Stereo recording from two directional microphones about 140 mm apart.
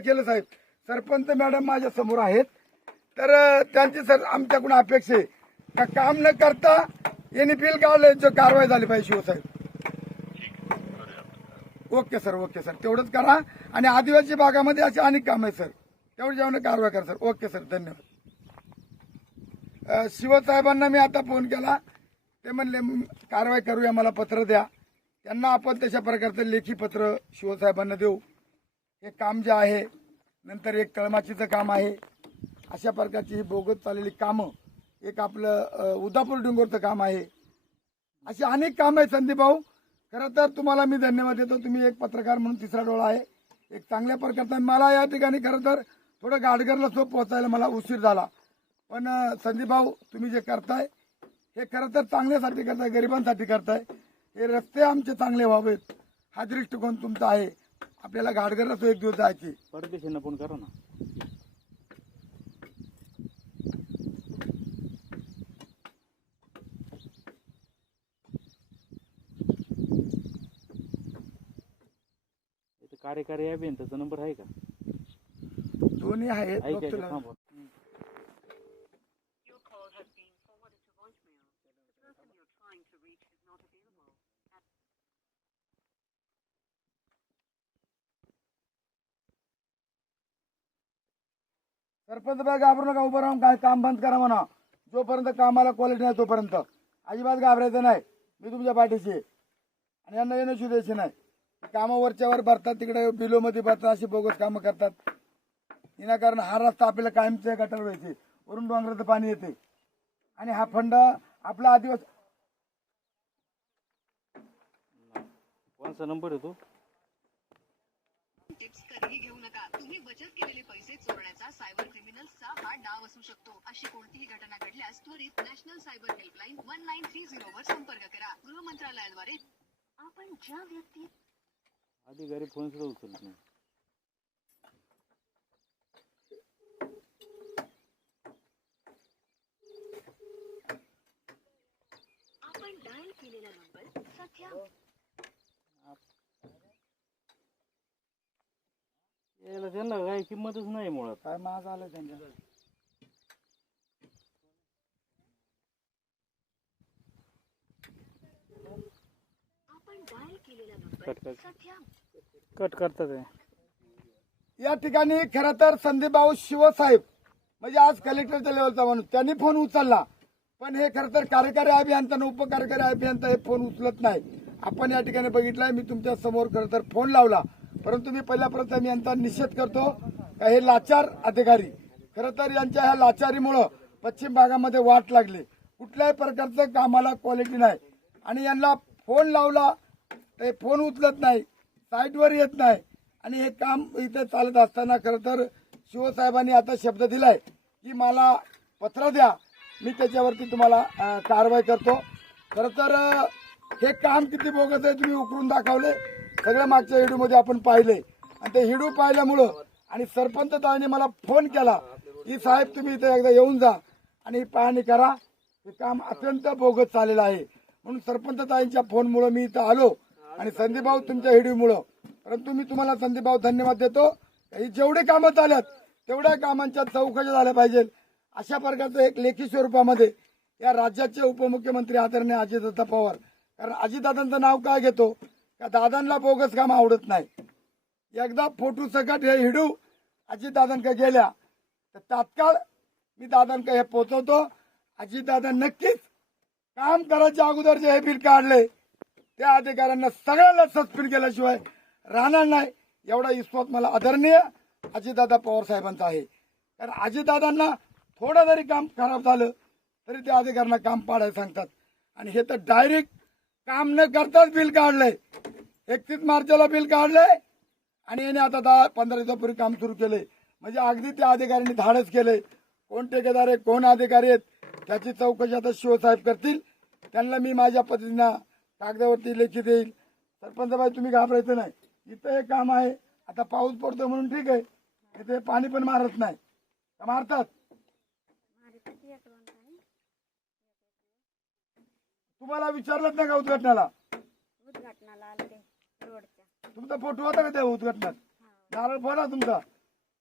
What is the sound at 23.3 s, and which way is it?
Speech, 30° left (ahead or behind).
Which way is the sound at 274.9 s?
35° left (ahead or behind).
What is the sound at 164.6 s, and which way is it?
Speech, 30° left (ahead or behind).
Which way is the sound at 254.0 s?
35° left (ahead or behind).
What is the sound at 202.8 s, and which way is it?
A man's voice, 40° left (ahead or behind).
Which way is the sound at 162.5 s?
25° left (ahead or behind).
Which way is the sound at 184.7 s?
40° left (ahead or behind).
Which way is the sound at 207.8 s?
35° left (ahead or behind).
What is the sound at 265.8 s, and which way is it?
Speech, 35° left (ahead or behind).